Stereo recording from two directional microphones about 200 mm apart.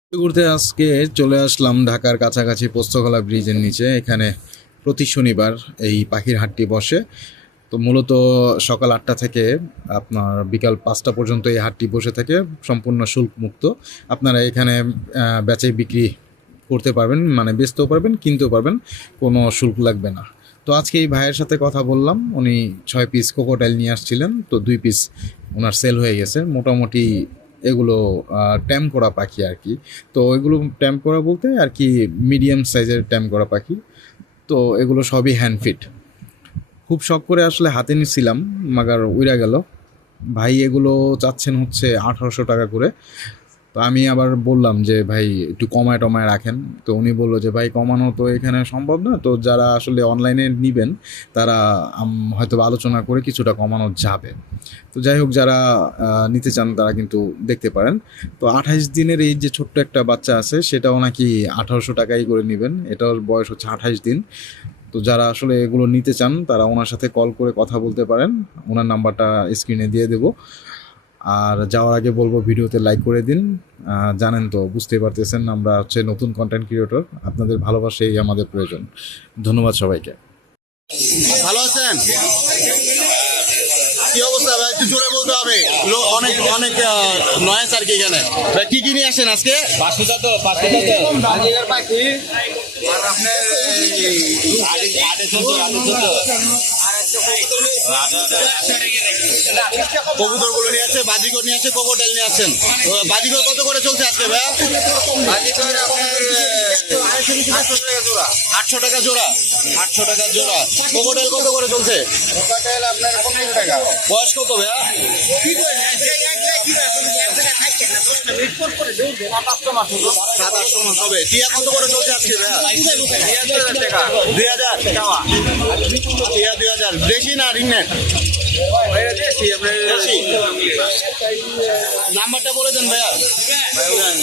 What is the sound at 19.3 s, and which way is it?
Speech, 50° left (ahead or behind).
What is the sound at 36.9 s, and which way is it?
Speech, 50° left (ahead or behind).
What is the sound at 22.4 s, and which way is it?
Speech, 50° left (ahead or behind).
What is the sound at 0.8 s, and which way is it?
Speech, 45° left (ahead or behind).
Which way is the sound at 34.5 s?
50° left (ahead or behind).